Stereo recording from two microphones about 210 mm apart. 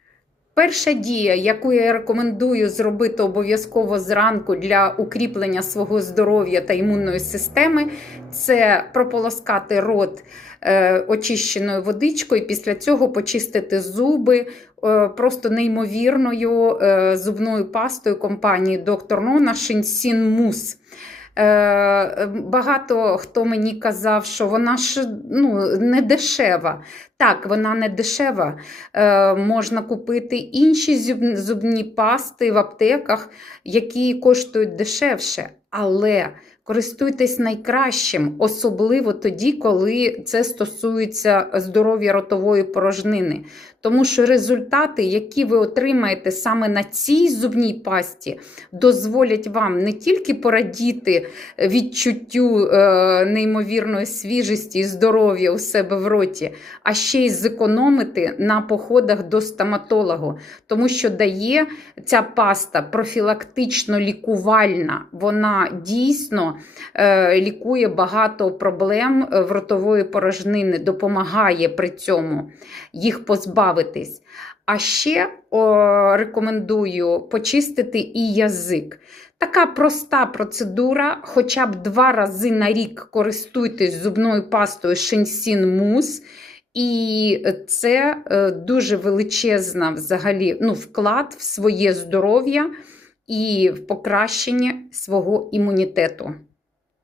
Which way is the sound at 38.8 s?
Centre (ahead or behind).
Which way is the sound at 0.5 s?
Centre (ahead or behind).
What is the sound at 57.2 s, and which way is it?
Speech, centre (ahead or behind).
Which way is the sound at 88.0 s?
Centre (ahead or behind).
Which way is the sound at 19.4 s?
Centre (ahead or behind).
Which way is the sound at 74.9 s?
Centre (ahead or behind).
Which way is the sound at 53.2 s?
Centre (ahead or behind).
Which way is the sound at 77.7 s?
Centre (ahead or behind).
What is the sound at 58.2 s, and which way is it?
A woman's voice, centre (ahead or behind).